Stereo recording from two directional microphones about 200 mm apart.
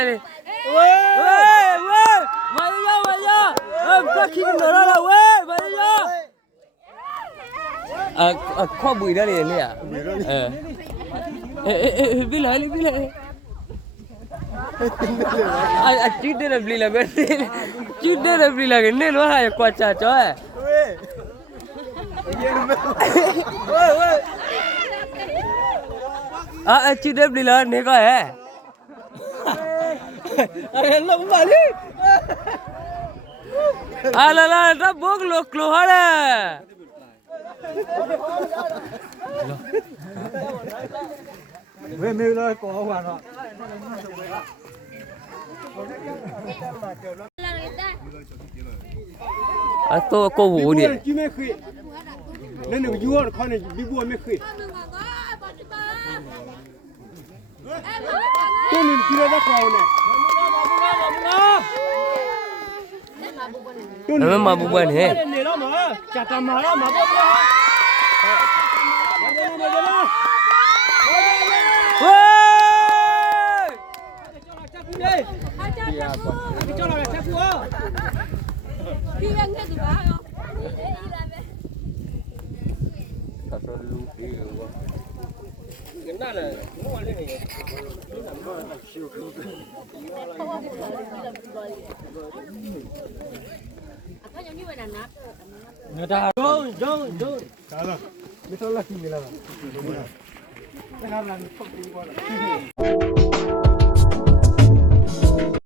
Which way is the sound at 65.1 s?
55° left (ahead or behind).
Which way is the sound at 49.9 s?
5° left (ahead or behind).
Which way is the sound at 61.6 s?
35° right (ahead or behind).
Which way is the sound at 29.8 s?
30° left (ahead or behind).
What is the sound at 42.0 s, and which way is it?
Speech, 5° right (ahead or behind).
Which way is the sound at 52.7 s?
40° left (ahead or behind).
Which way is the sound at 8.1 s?
30° left (ahead or behind).